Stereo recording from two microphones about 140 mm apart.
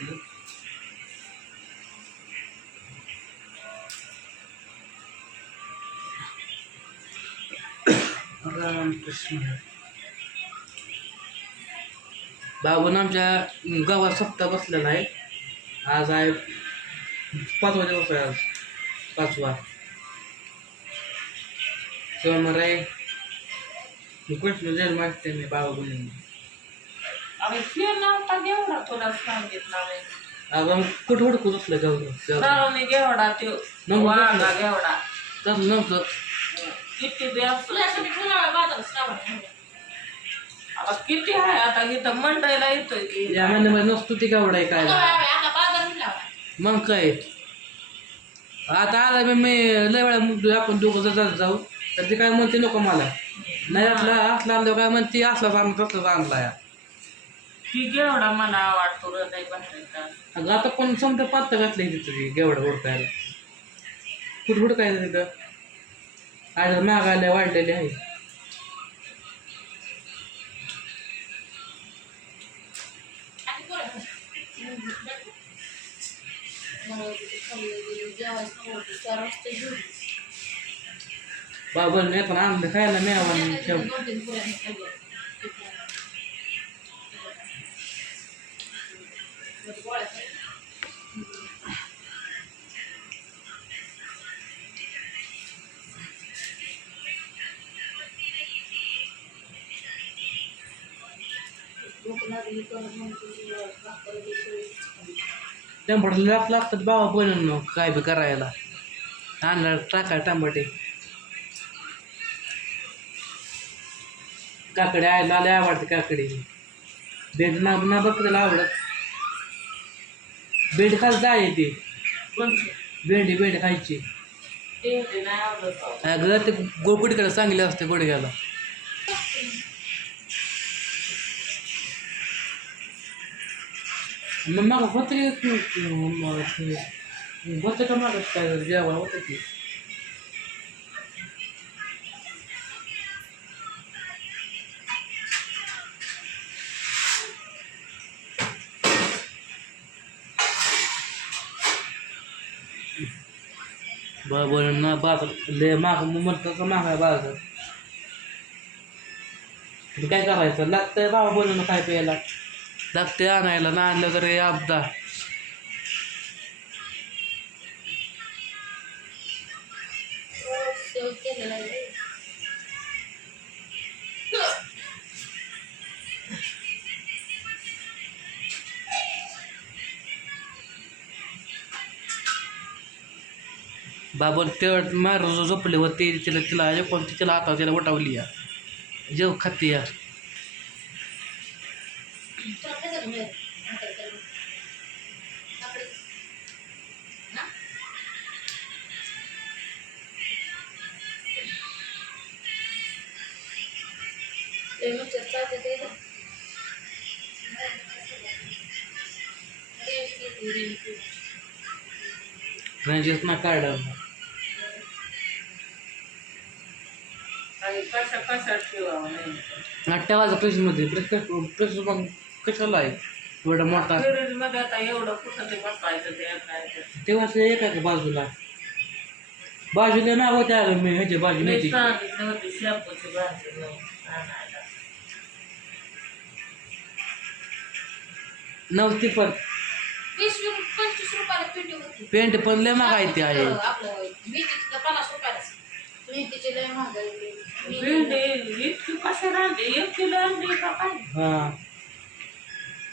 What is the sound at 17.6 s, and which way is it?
Speech, 90° right.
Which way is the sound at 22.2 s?
85° right.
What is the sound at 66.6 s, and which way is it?
Speech, 90° right.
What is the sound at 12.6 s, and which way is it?
Speech, 90° right.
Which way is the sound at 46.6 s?
90° right.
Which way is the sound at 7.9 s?
90° right.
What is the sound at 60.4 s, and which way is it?
Speech, 85° right.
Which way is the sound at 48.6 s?
90° right.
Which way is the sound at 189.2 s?
70° right (ahead or behind).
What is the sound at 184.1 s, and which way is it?
A man's voice, 65° right (ahead or behind).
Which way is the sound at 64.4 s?
80° right.